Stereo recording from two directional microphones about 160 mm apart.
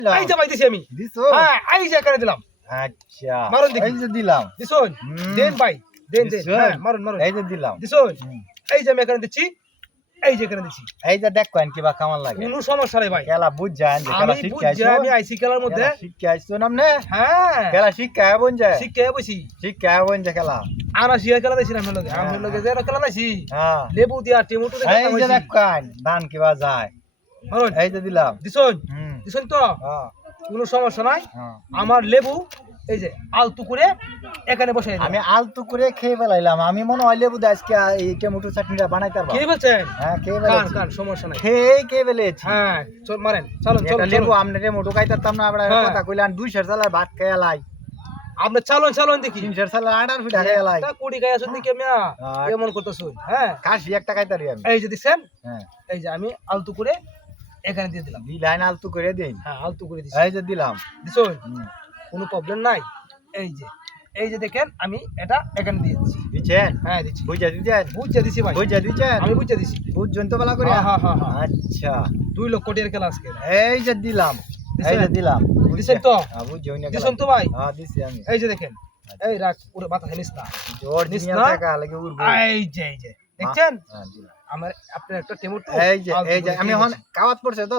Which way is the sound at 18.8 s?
20° right (ahead or behind).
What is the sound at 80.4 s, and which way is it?
Speech, 5° right (ahead or behind).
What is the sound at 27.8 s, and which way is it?
Speech, 30° right (ahead or behind).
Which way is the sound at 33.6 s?
15° right (ahead or behind).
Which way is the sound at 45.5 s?
30° right (ahead or behind).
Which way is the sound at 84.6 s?
25° right (ahead or behind).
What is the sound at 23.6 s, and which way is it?
Speech, 30° right (ahead or behind).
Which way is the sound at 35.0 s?
30° right (ahead or behind).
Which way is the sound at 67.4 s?
35° right (ahead or behind).